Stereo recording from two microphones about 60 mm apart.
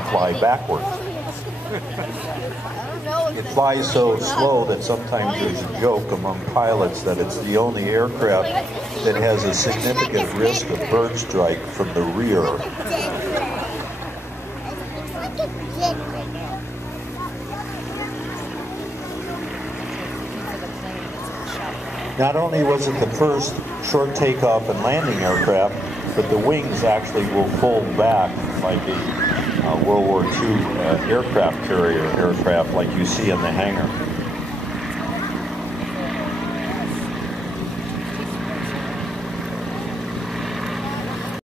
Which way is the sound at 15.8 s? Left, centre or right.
Centre.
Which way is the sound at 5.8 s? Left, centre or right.
Right.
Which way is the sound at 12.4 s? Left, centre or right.
Centre.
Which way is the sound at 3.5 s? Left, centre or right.
Right.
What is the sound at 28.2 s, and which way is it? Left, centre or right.
Speech, right.